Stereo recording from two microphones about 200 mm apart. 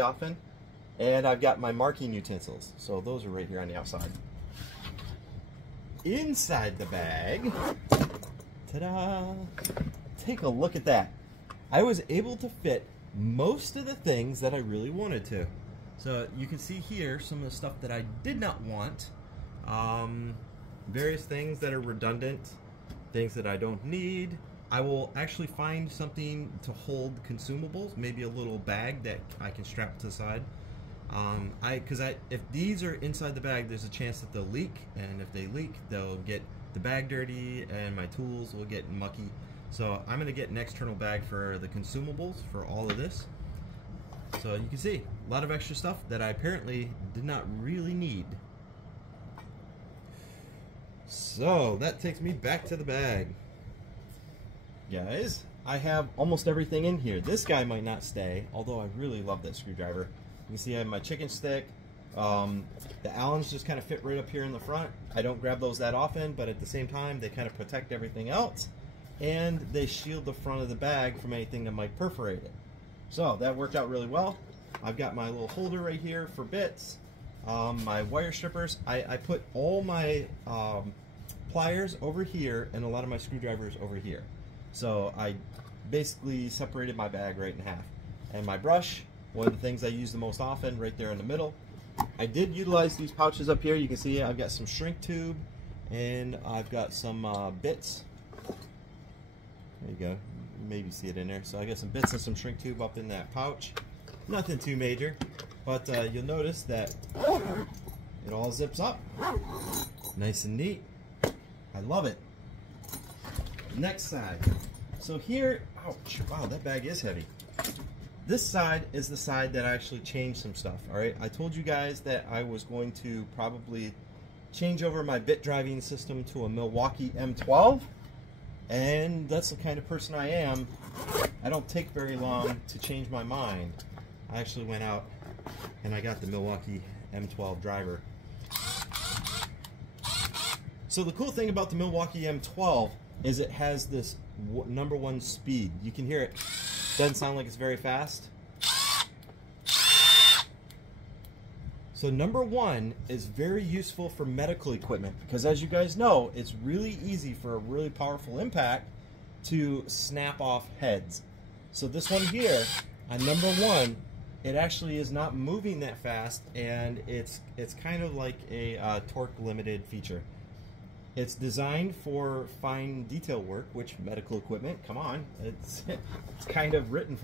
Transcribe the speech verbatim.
often. And I've got my marking utensils. So those are right here on the outside. Inside the bag, ta-da! Take a look at that. I was able to fit most of the things that I really wanted to. So you can see here some of the stuff that I did not want. Um, various things that are redundant, things that I don't need. I will actually find something to hold consumables, maybe a little bag that I can strap to the side. Um, I, cause I, if these are inside the bag, there's a chance that they'll leak, and if they leak, they'll get the bag dirty, and my tools will get mucky. So I'm gonna get an external bag for the consumables for all of this. So you can see a lot of extra stuff that I apparently did not really need. So that takes me back to the bag. Guys, I have almost everything in here. This guy might not stay, although I really love that screwdriver. You can see I have my chicken stick. Um, the Allens just kind of fit right up here in the front. I don't grab those that often, but at the same time, they kind of protect everything else. And they shield the front of the bag from anything that might perforate it. So that worked out really well. I've got my little holder right here for bits. Um, my wire strippers. I, I put all my um, pliers over here and a lot of my screwdrivers over here. So I basically separated my bag right in half. And my brush, one of the things I use the most often, right there in the middle. I did utilize these pouches up here. You can see I've got some shrink tube and I've got some uh, bits. There you go. Maybe see it in there. So I got some bits and some shrink tube up in that pouch. Nothing too major, but uh, you'll notice that it all zips up. Nice and neat. I love it. Next side. So here, ouch, wow, that bag is heavy. This side is the side that I actually changed some stuff, all right? I told you guys that I was going to probably change over my bit driving system to a Milwaukee M twelve, and that's the kind of person I am. I don't take very long to change my mind. I actually went out and I got the Milwaukee M twelve driver. So the cool thing about the Milwaukee M twelve is it has this number one speed. You can hear it. Doesn't sound like it's very fast. So number one is very useful for medical equipment because, as you guys know, it's really easy for a really powerful impact to snap off heads. So this one here, on number one, it actually is not moving that fast, and it's it's kind of like a uh, torque limited feature. It's designed for fine detail work, which medical equipment, come on, it's, it's kind of written for.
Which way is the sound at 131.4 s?
35° right (ahead or behind).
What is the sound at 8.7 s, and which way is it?
Speech, 35° right (ahead or behind).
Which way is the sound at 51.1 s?
35° right (ahead or behind).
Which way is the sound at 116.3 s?
40° right (ahead or behind).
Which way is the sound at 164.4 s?
35° right (ahead or behind).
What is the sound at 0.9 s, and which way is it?
Speech, 25° right (ahead or behind).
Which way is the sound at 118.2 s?
30° right (ahead or behind).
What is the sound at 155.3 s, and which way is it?
Speech, 25° right (ahead or behind).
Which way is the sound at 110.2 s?
45° right (ahead or behind).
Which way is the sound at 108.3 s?
40° right (ahead or behind).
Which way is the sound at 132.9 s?
35° right (ahead or behind).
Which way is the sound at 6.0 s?
35° right (ahead or behind).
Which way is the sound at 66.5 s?
40° right (ahead or behind).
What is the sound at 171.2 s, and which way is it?
Speech, 35° right (ahead or behind).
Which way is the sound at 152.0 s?
40° right (ahead or behind).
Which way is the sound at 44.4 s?
55° right (ahead or behind).